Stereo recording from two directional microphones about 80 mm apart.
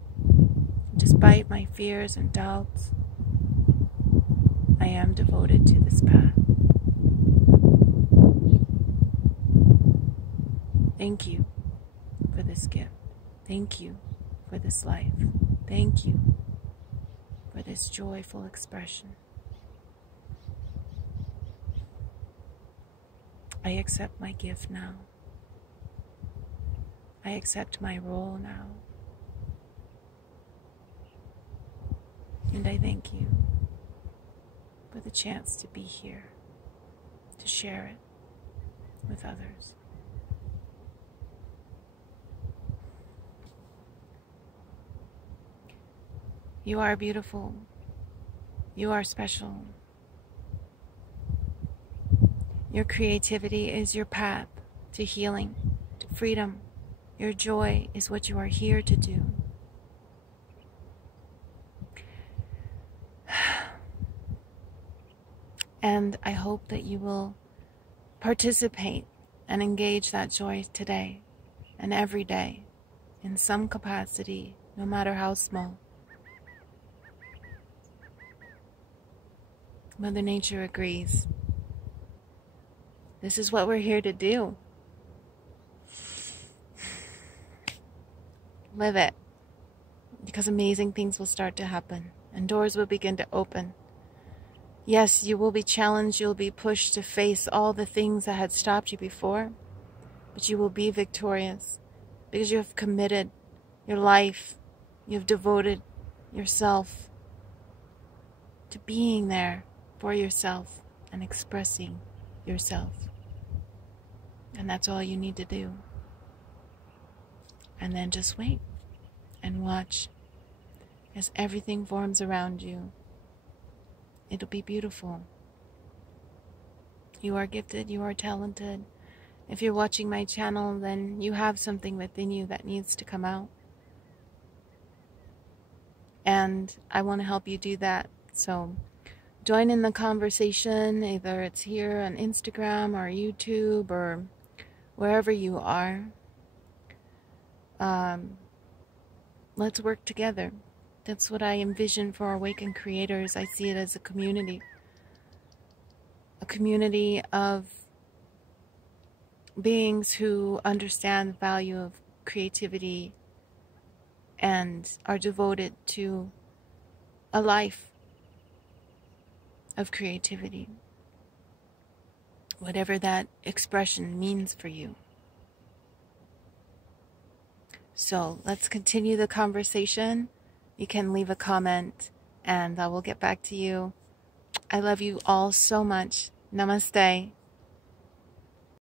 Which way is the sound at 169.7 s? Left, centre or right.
Centre.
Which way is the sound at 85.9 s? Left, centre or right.
Right.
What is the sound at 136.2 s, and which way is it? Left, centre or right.
A woman's voice, centre.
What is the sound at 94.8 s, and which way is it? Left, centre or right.
Speech, centre.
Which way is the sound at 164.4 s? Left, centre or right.
Right.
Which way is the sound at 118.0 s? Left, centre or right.
Centre.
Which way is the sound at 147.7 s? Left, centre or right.
Centre.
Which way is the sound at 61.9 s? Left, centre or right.
Right.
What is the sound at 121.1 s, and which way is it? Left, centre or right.
Speech, centre.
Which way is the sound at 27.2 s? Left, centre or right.
Right.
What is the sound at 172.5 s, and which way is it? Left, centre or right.
Speech, centre.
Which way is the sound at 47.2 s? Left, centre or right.
Centre.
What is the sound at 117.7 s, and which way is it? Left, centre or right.
Speech, centre.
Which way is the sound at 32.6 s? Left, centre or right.
Right.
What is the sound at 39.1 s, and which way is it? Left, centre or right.
Speech, right.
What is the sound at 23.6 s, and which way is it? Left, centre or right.
Speech, right.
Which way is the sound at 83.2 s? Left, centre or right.
Centre.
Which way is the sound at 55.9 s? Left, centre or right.
Right.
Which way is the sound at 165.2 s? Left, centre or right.
Right.